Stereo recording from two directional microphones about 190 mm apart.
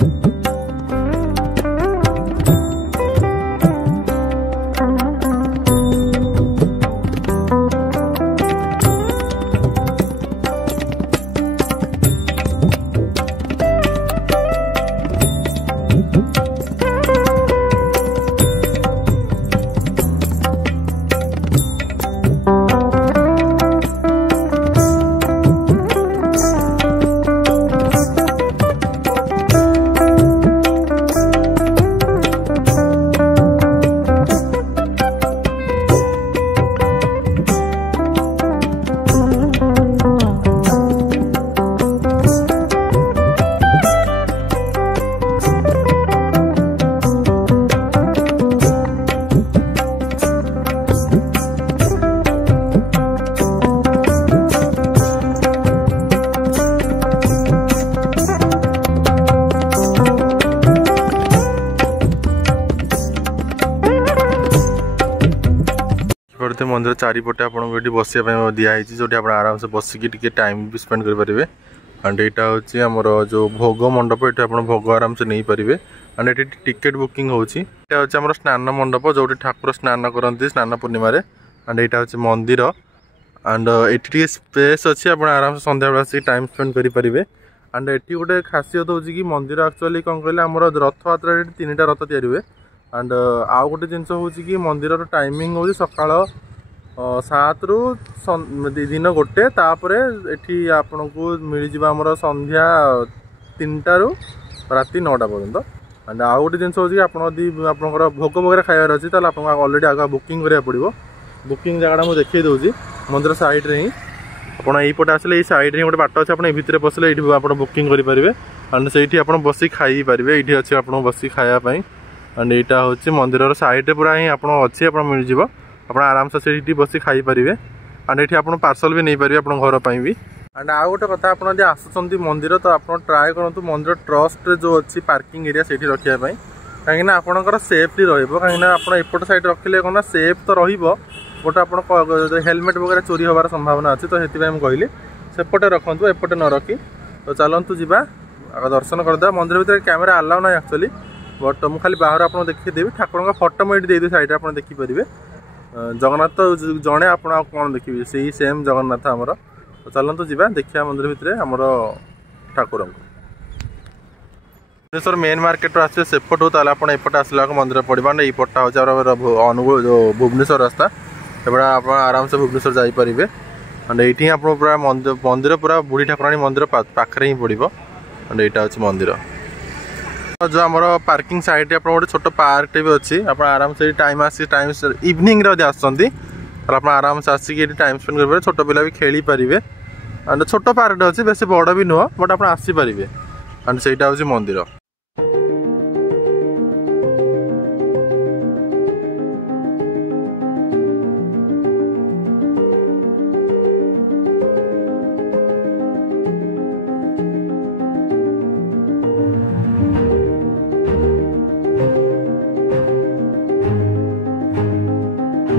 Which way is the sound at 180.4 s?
10° left (ahead or behind).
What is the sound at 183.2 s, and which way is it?
Speech, 25° left (ahead or behind).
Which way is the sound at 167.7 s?
5° left (ahead or behind).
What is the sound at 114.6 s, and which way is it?
Speech, 5° left (ahead or behind).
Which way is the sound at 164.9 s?
10° left (ahead or behind).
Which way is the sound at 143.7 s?
10° left (ahead or behind).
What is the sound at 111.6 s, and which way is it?
Speech, 30° left (ahead or behind).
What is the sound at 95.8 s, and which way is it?
Speech, 10° left (ahead or behind).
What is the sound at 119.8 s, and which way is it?
Speech, 10° left (ahead or behind).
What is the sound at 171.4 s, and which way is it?
Speech, 5° left (ahead or behind).